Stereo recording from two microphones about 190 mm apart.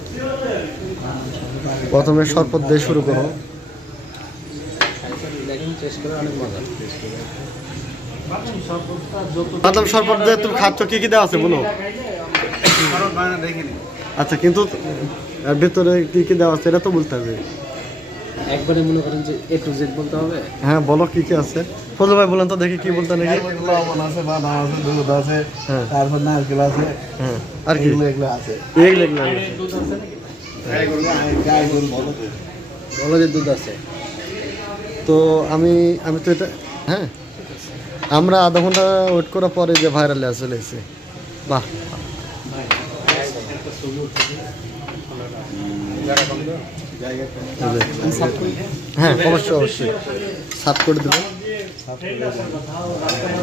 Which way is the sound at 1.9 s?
15° left (ahead or behind).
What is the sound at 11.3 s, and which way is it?
Speech, 10° left (ahead or behind).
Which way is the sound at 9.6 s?
5° right (ahead or behind).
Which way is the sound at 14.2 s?
5° left (ahead or behind).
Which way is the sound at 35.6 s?
Centre (ahead or behind).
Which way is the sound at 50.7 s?
20° left (ahead or behind).